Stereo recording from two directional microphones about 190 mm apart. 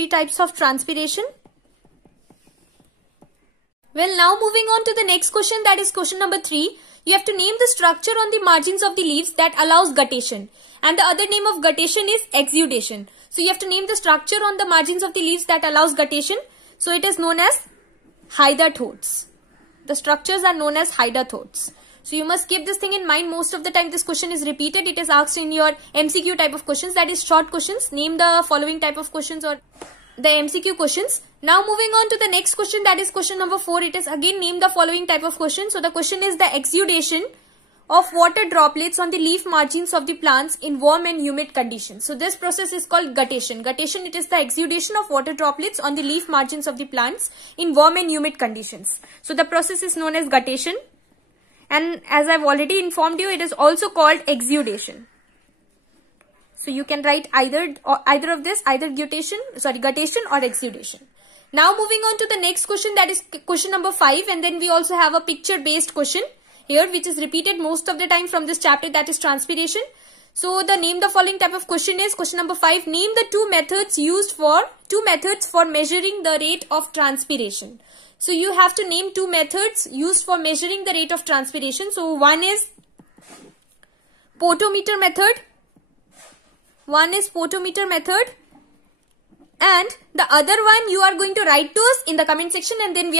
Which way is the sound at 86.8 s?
20° right (ahead or behind).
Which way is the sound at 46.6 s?
20° right (ahead or behind).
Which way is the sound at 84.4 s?
20° right (ahead or behind).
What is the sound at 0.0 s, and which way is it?
A woman's voice, 20° right (ahead or behind).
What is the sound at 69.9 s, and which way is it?
A woman's voice, 20° right (ahead or behind).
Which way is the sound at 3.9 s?
25° right (ahead or behind).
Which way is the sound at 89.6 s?
20° right (ahead or behind).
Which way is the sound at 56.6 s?
10° right (ahead or behind).